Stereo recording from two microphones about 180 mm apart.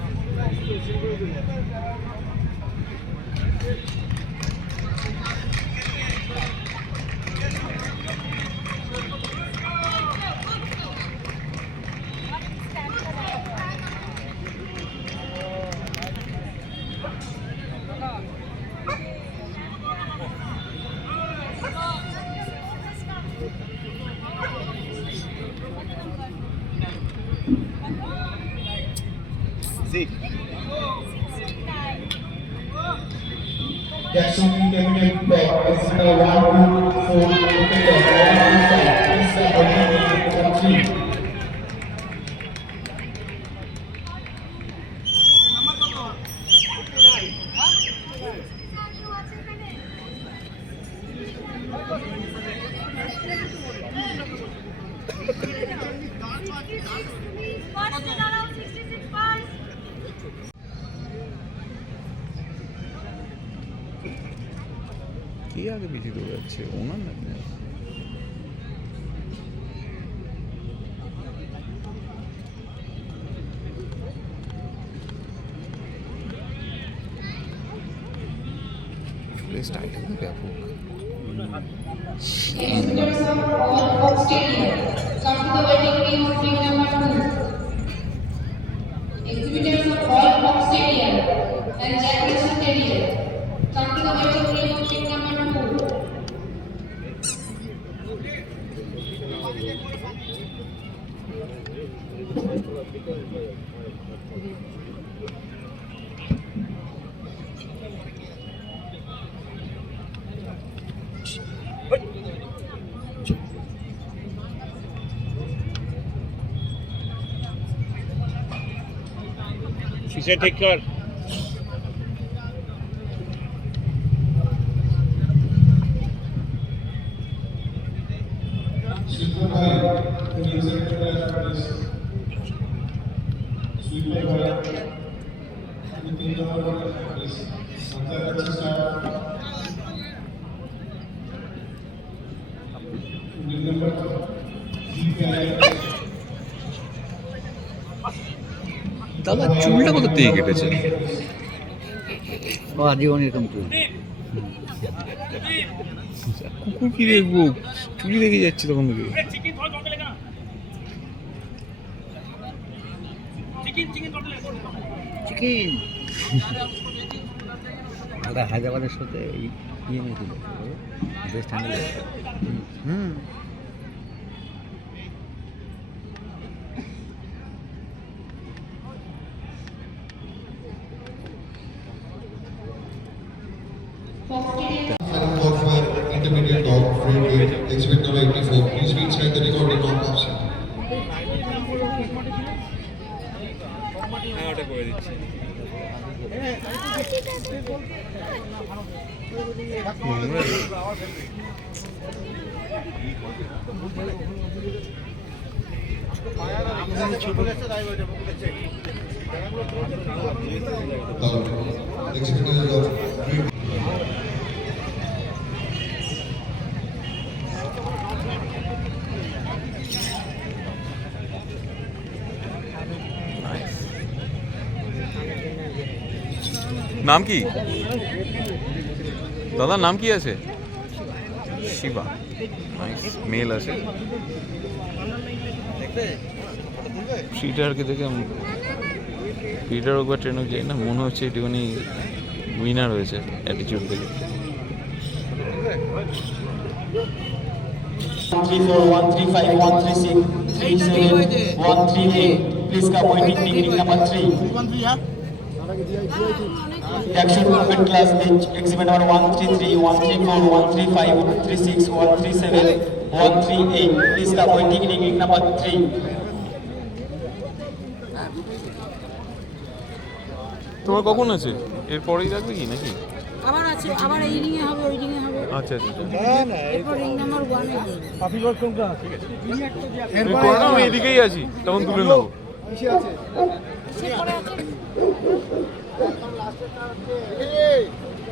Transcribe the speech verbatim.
Jackson Independent Block, Exeter one, two, four, three. কি আগে বেশি দৌড়াচ্ছে ওনার নাকি স্টাইলটা কিন্তু ব্যাপক Exhibitors of all Fox Stadium and Jack Wilson Stadium come to the waiting room of team number two. She take care. দাদা চুলটা কত দিয়ে কেটেছে ও আজীবন এরকম চুল কুকুর কি দেখবো চুল দেখে যাচ্ছে তখন থেকে চিকেন দাদা হায়দ্রাবাদের সাথে ইয়ে নিয়েছিল best handle hmm Intermediate dog, frame weight, exhibit number eighty-four. Please be inside the recording dog box. Exhibitors of নাম কি দাদা নাম কি আছে শিবা নাইস মেল আছে পিটারকে দেখে পিটার একবার ট্রেনে যাই না মনে হচ্ছে একটুখানি উইনার হয়েছে অ্যাটিটিউড থেকে one three four, one three five, one three six, three seven, one three eight. Please come waiting technique number three. Action movement class exhibit number one three three, one three four, one three five, one three six, one three seven, one three eight. Please come waiting technique number three. তোমার কখন আছে এরপরেই রাখবে কি নাকি আবার আছে আবার এই রিং এ হবে ওই রিং এ হবে আচ্ছা আচ্ছা না না এরপর রিং নাম্বার এক এ হবে কপি বল কোনটা ঠিক আছে এরপর আমি এদিকেই আছি তখন তুলে নেব কিসে আছে সে পরে আছে লাস্টেরটা হচ্ছে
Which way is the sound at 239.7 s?
5° left (ahead or behind).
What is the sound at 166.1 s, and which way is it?
Music, 25° right (ahead or behind).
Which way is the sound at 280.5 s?
10° left (ahead or behind).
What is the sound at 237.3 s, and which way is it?
Speech, 5° left (ahead or behind).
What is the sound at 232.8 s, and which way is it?
Speech, 10° left (ahead or behind).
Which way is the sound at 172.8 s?
20° right (ahead or behind).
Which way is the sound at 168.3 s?
35° right (ahead or behind).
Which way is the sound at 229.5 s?
10° left (ahead or behind).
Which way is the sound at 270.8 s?
25° left (ahead or behind).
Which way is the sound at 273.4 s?
70° left (ahead or behind).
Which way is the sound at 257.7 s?
Centre (ahead or behind).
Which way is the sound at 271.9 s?
10° left (ahead or behind).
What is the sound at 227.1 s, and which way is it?
Speech, 15° left (ahead or behind).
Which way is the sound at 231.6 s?
10° left (ahead or behind).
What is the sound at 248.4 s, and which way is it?
A man's voice, centre (ahead or behind).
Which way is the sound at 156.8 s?
20° left (ahead or behind).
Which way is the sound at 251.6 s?
Centre (ahead or behind).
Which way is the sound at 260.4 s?
5° left (ahead or behind).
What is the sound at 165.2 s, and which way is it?
Speech, 15° right (ahead or behind).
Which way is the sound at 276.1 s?
40° right (ahead or behind).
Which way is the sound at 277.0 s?
70° left (ahead or behind).